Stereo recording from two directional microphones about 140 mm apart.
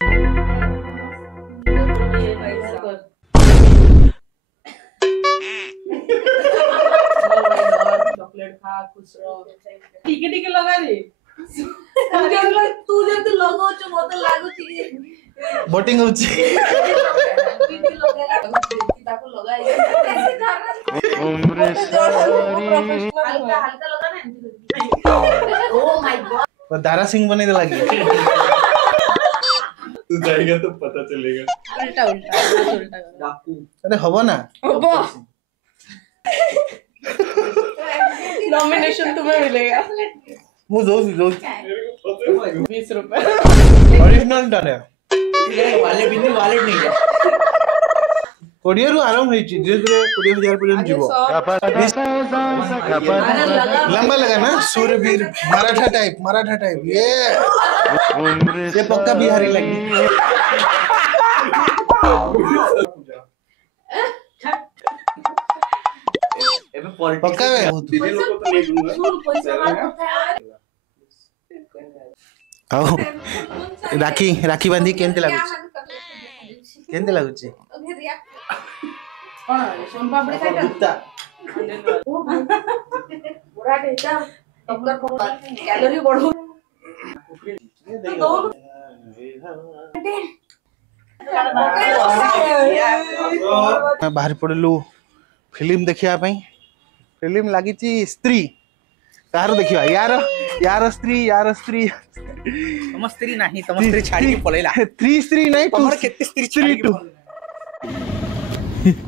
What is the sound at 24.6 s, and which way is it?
Plop, centre (ahead or behind).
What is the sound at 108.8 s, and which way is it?
Speech, 90° left.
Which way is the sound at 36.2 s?
15° right (ahead or behind).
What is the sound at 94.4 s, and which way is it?
Speech, 20° right (ahead or behind).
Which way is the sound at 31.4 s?
Centre (ahead or behind).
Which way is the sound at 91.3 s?
20° right (ahead or behind).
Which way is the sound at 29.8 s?
20° right (ahead or behind).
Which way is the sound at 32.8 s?
25° right (ahead or behind).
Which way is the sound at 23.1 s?
20° right (ahead or behind).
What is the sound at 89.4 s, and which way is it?
Music, 25° right (ahead or behind).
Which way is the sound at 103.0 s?
15° right (ahead or behind).